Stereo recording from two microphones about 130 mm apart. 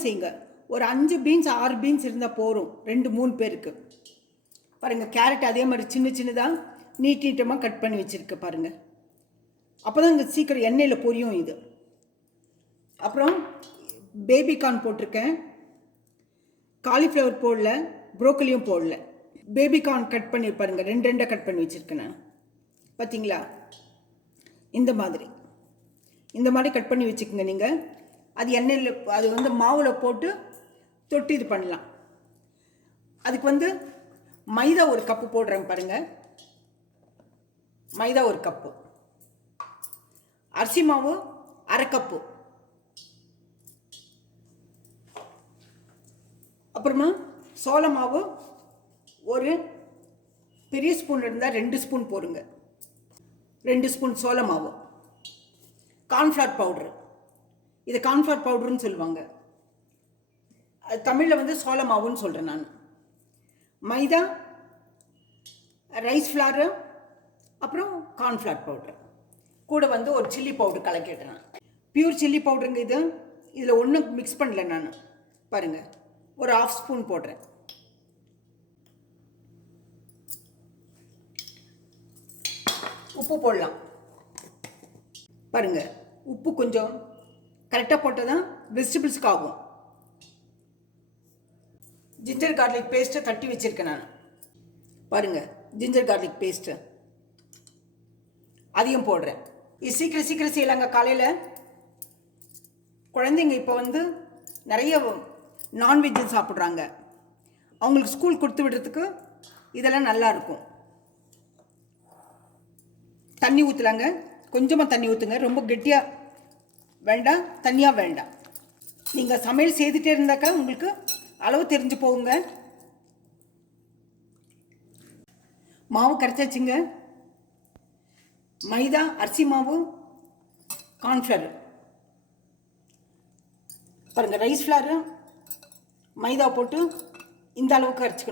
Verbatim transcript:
செய்யுங்க. ஒரு அஞ்சு பீன்ஸ் ஆறு பீன்ஸ் இருந்தால் போகிறோம் ரெண்டு மூணு பேருக்கு. பாருங்கள், கேரட் அதே மாதிரி சின்ன சின்னதாக நீட் நீட்டமாக கட் பண்ணி வச்சுருக்க பாருங்கள். அப்போ தான் இங்கே சீக்கிரம் எண்ணெயில் பொரியும் இது. அப்புறம் பேபி கார்ன் போட்டிருக்கேன், காலிஃப்ளவர் போடல, ப்ரோக்கலியும் போடல. பேபி கார்ன் கட் பண்ணி பாருங்கள், ரெண்டு ரெண்டாக கட் பண்ணி வச்சுருக்கேன் நான். பார்த்தீங்களா, இந்த மாதிரி இந்த மாதிரி கட் பண்ணி வச்சுக்கோங்க நீங்கள். அது எண்ணெயில் அது வந்து மாவில் போட்டு தொட்டு இது பண்ணலாம். அதுக்கு வந்து மைதா ஒரு கப்பு போடுறேன் பாருங்கள். மைதா ஒரு கப்பு, அரிசி மாவு அரை கப்பு, அப்புறமா சோள மாவு ஒரு பெரிய ஸ்பூன் இருந்தால் ரெண்டு ஸ்பூன் போடுங்க. ரெண்டு ஸ்பூன் சோள மாவு, கார்ன்ஃப்ளவர் பவுட்ரு, இது கார்ன்ஃப்ளவர் பவுடருன்னு சொல்லுவாங்க, அது தமிழில் வந்து சோள மாவுன்னு சொல்கிறேன் நான். மைதா, ரைஸ் ஃப்ளாரு, அப்புறம் கார்ன்ஃப்ளவர் பவுட்ரு, கூட வந்து ஒரு சில்லி பவுட்ரு கலக்கிட்டேன். பியூர் சில்லி பவுட்ருங்க இது. இதில் ஒன்றும் மிக்ஸ் பண்ணல நான். பாருங்கள், ஒரு ஆஃப் ஸ்பூன் போடுறேன். உப்பு போடலாம். பாருங்கள், உப்பு கொஞ்சம் கரெக்டாக போட்டால் தான் வெஜிடபிள்ஸுக்கு ஆகும். ஜிஞ்சர் கார்லிக் பேஸ்ட்டை தட்டி வச்சுருக்கேன் நான். பாருங்கள், ஜிஞ்சர் கார்லிக் பேஸ்ட்டு அதையும் போடுறேன். இது சீக்கிரம் சீக்கிரம் செய்யலாங்க காலையில். குழந்தைங்க இப்போ வந்து நிறைய நான்வெஜ்ஜு சாப்பிட்றாங்க. அவங்களுக்கு ஸ்கூல் கொடுத்து விடுறதுக்கு இதெல்லாம் நல்லாயிருக்கும். தண்ணி ஊற்றலாங்க, கொஞ்சமாக தண்ணி ஊற்றுங்க, ரொம்ப கெட்டியாக வேண்டாம், தண்ணியாக வேண்டாம். நீங்கள் சமையல் செய்துகிட்டே இருந்தாக்கா உங்களுக்கு அளவு தெரிஞ்சு போகுங்க. மாவு கரைச்சாச்சுங்க. மைதா, அரிசி மாவு, கார்ன்ஃப்ளவர், பாருங்கள் ரைஸ் ஃப்ளாரு, மைதா போட்டு இந்த அளவுக்கு கரைச்சிக்கணும்.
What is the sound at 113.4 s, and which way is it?
A woman's voice, 90° left.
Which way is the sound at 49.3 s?
70° left (ahead or behind).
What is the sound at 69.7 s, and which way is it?
A woman's voice, 90° left.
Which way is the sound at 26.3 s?
65° left (ahead or behind).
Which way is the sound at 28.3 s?
85° left.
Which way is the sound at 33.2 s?
90° left.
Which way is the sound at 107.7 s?
90° left.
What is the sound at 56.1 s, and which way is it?
A woman's voice, 90° left.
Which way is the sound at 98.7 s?
90° left.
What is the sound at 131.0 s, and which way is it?
Speech, 90° left.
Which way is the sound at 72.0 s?
90° left.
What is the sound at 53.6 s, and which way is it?
A man's voice, 75° left (ahead or behind).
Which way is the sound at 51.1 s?
90° left.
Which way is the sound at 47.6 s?
65° left (ahead or behind).